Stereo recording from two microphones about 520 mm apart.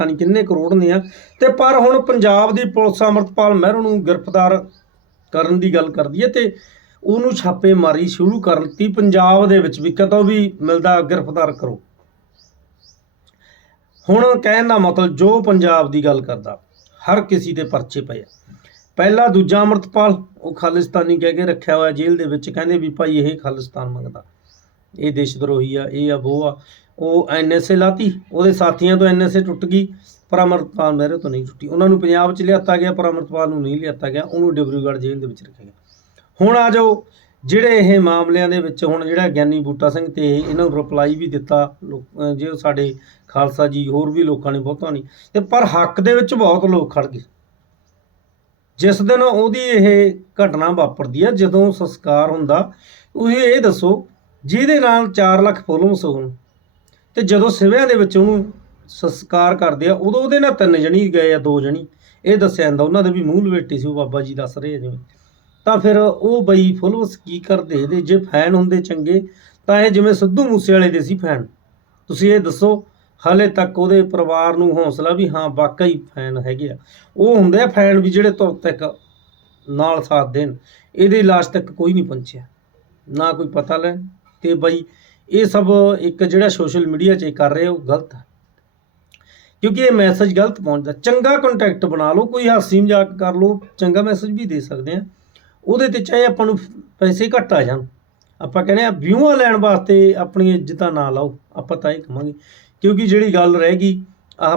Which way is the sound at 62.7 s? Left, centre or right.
Centre.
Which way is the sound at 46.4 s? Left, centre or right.
Right.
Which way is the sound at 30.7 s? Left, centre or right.
Centre.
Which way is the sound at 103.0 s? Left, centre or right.
Centre.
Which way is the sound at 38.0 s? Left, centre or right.
Centre.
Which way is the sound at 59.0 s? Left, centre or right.
Centre.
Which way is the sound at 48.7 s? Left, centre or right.
Centre.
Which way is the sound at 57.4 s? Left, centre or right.
Right.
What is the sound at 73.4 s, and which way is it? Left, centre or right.
Speech, centre.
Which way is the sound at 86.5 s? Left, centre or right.
Right.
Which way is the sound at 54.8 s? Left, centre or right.
Right.